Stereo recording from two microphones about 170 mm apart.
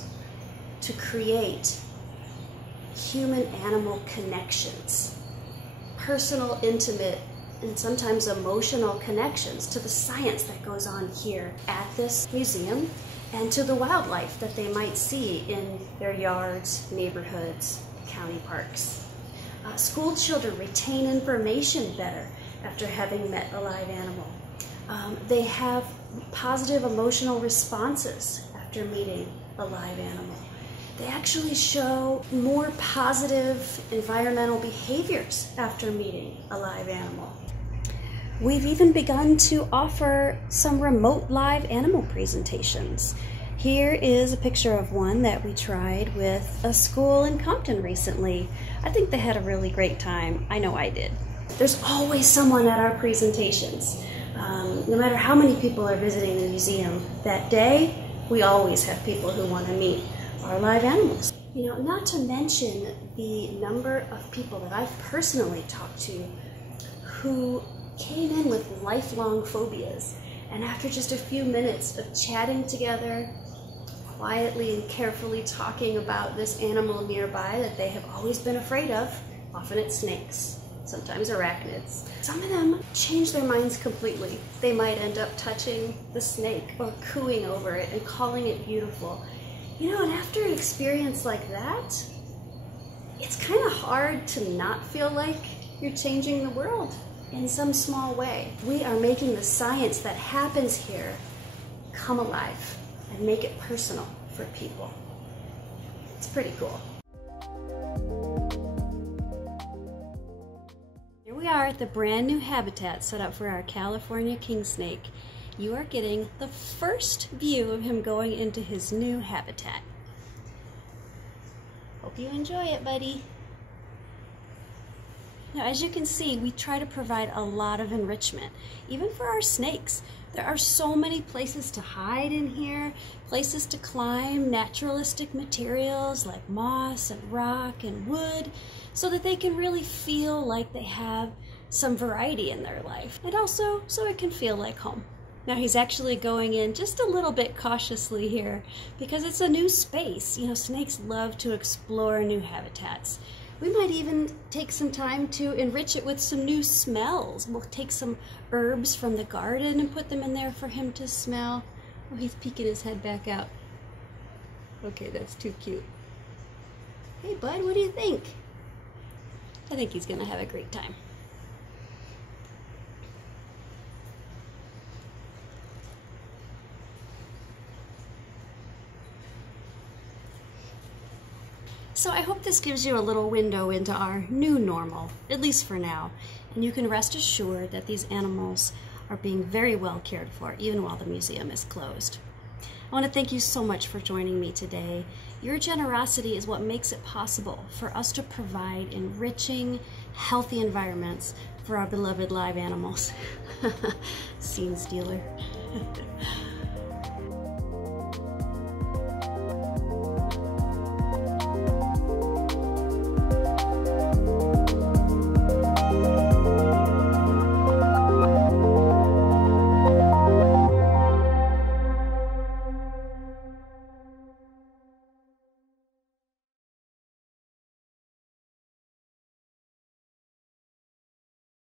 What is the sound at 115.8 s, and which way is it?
Speech, 30° right (ahead or behind).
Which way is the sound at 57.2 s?
15° left (ahead or behind).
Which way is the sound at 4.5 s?
15° left (ahead or behind).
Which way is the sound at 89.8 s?
15° left (ahead or behind).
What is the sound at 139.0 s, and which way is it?
A woman's voice, 30° right (ahead or behind).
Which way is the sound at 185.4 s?
25° right (ahead or behind).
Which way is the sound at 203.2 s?
Centre (ahead or behind).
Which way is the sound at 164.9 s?
25° right (ahead or behind).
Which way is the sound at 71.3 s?
15° left (ahead or behind).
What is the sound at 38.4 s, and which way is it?
A woman's voice, 15° left (ahead or behind).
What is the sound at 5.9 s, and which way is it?
A woman's voice, 15° left (ahead or behind).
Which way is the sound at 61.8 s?
15° left (ahead or behind).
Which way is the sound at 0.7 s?
15° left (ahead or behind).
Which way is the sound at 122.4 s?
35° right (ahead or behind).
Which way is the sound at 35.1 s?
20° left (ahead or behind).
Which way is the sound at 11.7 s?
15° left (ahead or behind).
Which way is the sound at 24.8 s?
20° left (ahead or behind).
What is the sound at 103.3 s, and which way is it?
A woman's voice, 15° left (ahead or behind).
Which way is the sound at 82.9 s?
15° left (ahead or behind).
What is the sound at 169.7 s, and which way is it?
A woman's voice, 30° right (ahead or behind).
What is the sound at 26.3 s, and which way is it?
A woman's voice, 15° left (ahead or behind).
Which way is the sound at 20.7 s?
15° left (ahead or behind).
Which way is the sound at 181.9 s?
25° right (ahead or behind).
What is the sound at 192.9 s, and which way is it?
Speech, 25° right (ahead or behind).